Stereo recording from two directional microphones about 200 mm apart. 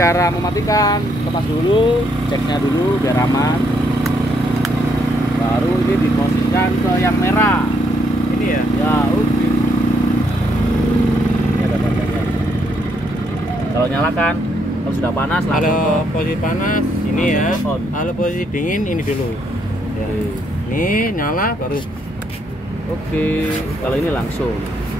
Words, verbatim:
Cara mematikan, lepas dulu, ceknya dulu biar aman. Baru ini diposisikan ke yang merah. Ini ya? Ya, oke. Okay. Ini ada panjangnya. Kalau nyalakan, kalau sudah panas langsung. Kalau ke, posisi panas ini ya. Kalau posisi dingin ini dulu. Ya. Okay. Ini nyala baru. Oke. Okay. Kalau ini langsung.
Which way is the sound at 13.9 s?
5° left (ahead or behind).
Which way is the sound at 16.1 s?
40° left (ahead or behind).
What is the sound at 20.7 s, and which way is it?
Speech, 45° left (ahead or behind).